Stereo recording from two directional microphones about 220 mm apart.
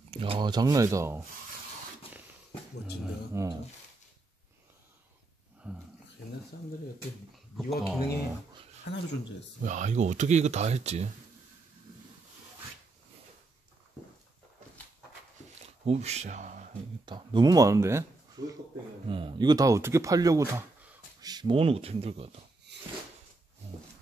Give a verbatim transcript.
야, 장난이다. 멋진다. 어. 어. 옛날 사람들이 어떤 미화 기능이 하나로 존재했어. 야, 이거 어떻게 이거 다 했지? 오우씨, 이거 너무 많은데? 어, 이거 다 어떻게 팔려고 다 모으는 것도 힘들 것 같다.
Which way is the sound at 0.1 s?
25° right (ahead or behind).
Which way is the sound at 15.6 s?
30° right (ahead or behind).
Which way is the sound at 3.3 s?
10° right (ahead or behind).